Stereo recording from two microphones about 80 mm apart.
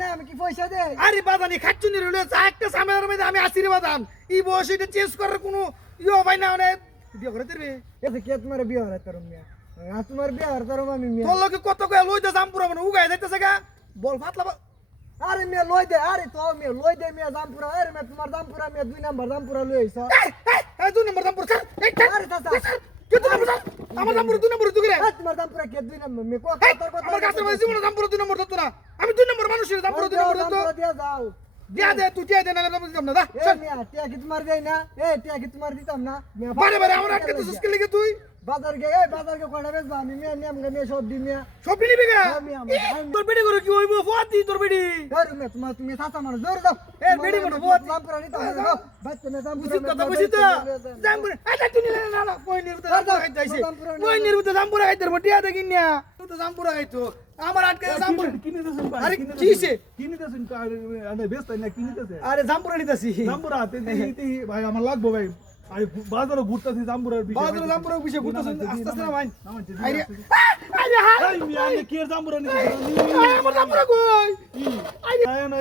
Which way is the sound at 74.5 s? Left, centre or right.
Right.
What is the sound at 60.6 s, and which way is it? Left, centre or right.
Speech, centre.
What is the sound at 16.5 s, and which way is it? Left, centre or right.
A man's voice, left.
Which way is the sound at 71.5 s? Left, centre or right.
Centre.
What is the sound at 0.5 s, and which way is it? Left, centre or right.
A man's voice, centre.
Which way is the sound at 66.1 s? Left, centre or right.
Centre.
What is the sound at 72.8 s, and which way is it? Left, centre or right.
A child's voice, right.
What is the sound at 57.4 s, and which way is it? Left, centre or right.
Speech, centre.